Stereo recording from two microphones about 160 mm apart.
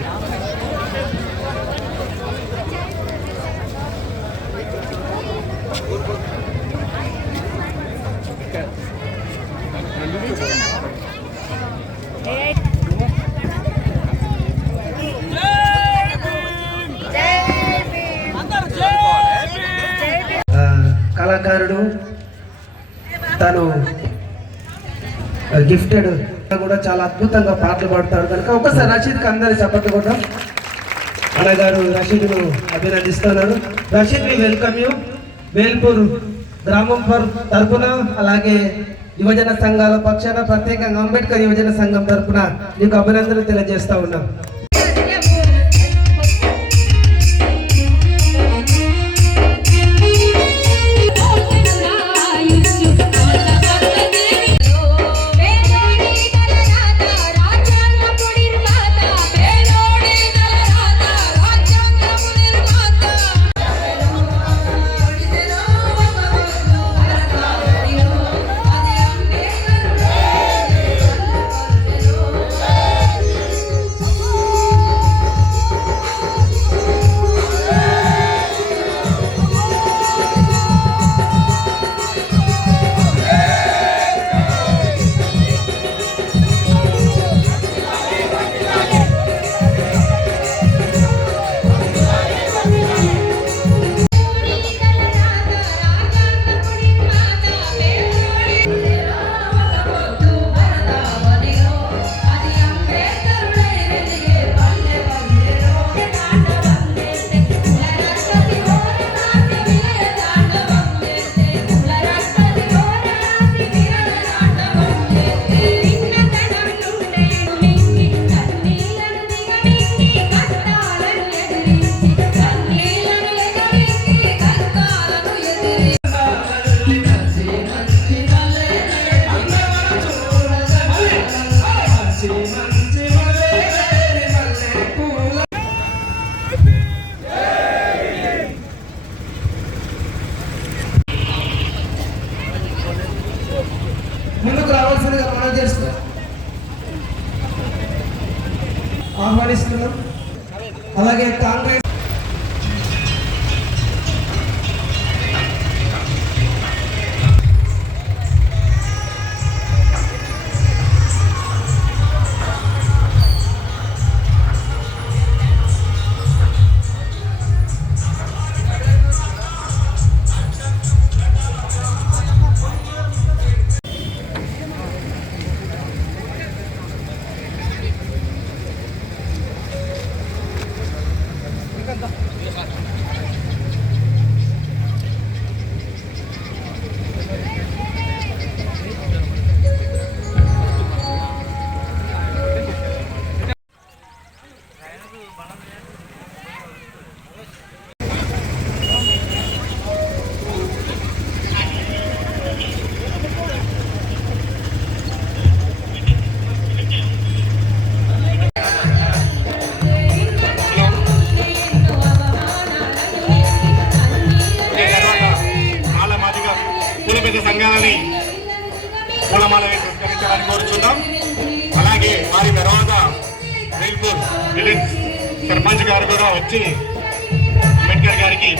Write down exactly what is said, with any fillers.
కళాకారుడు తను గిఫ్టెడ్ కూడా చాలా అద్భుతంగా పాటలు పాడతాడు కనుక ఒకసారి రషీద్కి అందరి చప్పట్లు కొట్టాం. అన్నగారు రషీద్ను అభినందిస్తున్నారు. Rashid we welcome you. Velpur గ్రామం తరఫున అలాగే యువజన సంఘాల పక్షాన ప్రత్యేకంగా అంబేద్కర్ యువజన సంఘం తరఫున నీకు అభినందనలు తెలియజేస్తా ఉన్నాం. ముందుకు రావాల్సిందిగా మనం చేస్తున్నాం ఆహ్వానిస్తున్నాం. అలాగే కాంగ్రెస్ సంఘాలని పూలమాల సత్కరించాలని కోరుచున్నాం. అలాగే వారి తర్వాత వేల్పూర్ విలేజ్ సర్పంచ్ గారు కూడా వచ్చి అంబేద్కర్ గారికి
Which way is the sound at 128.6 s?
30° right (ahead or behind).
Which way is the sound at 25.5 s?
25° right (ahead or behind).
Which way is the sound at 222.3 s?
70° right (ahead or behind).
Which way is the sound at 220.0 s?
40° right (ahead or behind).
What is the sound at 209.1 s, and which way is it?
Music, 40° right (ahead or behind).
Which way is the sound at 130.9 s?
30° right (ahead or behind).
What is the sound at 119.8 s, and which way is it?
Music, 35° right (ahead or behind).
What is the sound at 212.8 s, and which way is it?
Music, 30° right (ahead or behind).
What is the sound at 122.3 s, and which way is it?
Music, 40° right (ahead or behind).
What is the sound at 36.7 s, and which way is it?
A man's voice, 20° right (ahead or behind).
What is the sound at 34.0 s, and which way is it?
A man's voice, 20° right (ahead or behind).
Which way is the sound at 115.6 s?
40° right (ahead or behind).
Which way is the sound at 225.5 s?
65° right (ahead or behind).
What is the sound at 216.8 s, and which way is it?
Music, 40° right (ahead or behind).